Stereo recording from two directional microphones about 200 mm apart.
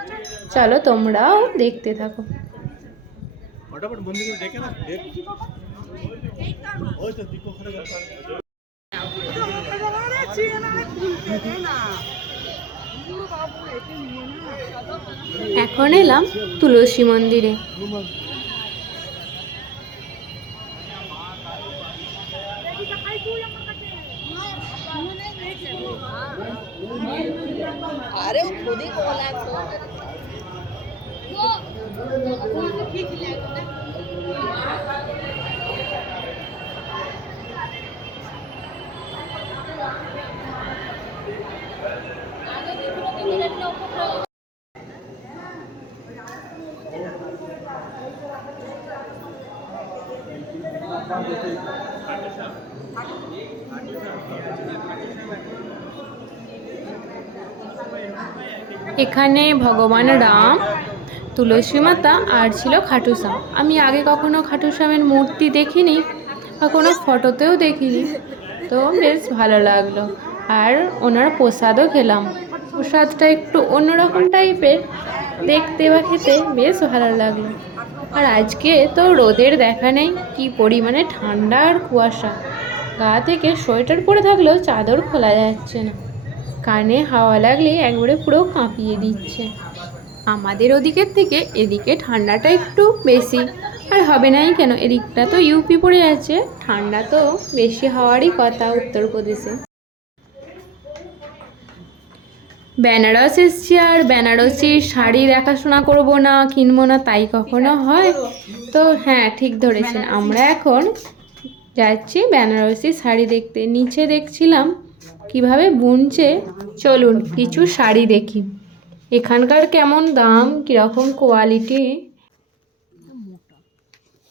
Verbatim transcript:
চলো তোমরাও দেখতে থাকো। এখন এলাম তুলসী মন্দিরে। अरे वो खुद ही बोला तो এখানে ভগবান রাম, তুলসী মাতা আর ছিল খাটু শ্যাম। আমি আগে কখনো খাটু শ্যামের মূর্তি দেখিনি বা কোনো ফটোতেও দেখিনি, তো বেশ ভালো লাগলো। আর ওনার প্রসাদও খেলাম। প্রসাদটা একটু অন্যরকম টাইপের দেখতে বা খেতে বেশ ভালো লাগলো। আর আজকে তো রোদের দেখা নেই, কী পরিমাণে ঠান্ডা আর কুয়াশা। গা থেকে সোয়েটার পরে থাকলেও চাদর খোলা যাচ্ছে না, কানে হাওয়া লাগলে একবারে পুরো কাঁপিয়ে দিচ্ছে। আমাদের ওদিকের থেকে এদিকে ঠান্ডাটা একটু বেশি, আর হবে নাই কেন, এদিকটা তো ইউপি পড়ে যাচ্ছে, ঠান্ডা তো বেশি হওয়ারই কথা উত্তরপ্রদেশে। বেনারস এসছি আর বেনারসি শাড়ি দেখাশোনা করবো না, কিনবো না, তাই কখনো হয়? তো হ্যাঁ, ঠিক ধরেছেন, আমরা এখন যাচ্ছি বেনারসি শাড়ি দেখতে। নিচে দেখছিলাম কিভাবে বুনছে, চলুন কিছু শাড়ি দেখি এখানকার কেমন দাম, কীরকম কোয়ালিটি।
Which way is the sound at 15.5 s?
55° right (ahead or behind).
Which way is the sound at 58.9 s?
55° right (ahead or behind).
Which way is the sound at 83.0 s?
35° right (ahead or behind).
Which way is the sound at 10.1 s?
25° right (ahead or behind).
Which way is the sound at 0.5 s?
35° right (ahead or behind).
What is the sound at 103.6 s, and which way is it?
A woman's voice, 50° right (ahead or behind).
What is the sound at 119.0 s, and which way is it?
A woman's voice, 50° right (ahead or behind).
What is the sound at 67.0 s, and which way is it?
A woman's voice, 50° right (ahead or behind).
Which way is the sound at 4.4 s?
60° left (ahead or behind).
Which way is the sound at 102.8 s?
55° right (ahead or behind).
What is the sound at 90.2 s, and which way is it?
A woman's voice, 55° right (ahead or behind).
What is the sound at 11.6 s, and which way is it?
A woman's voice, 30° right (ahead or behind).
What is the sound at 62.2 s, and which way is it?
A woman's voice, 45° right (ahead or behind).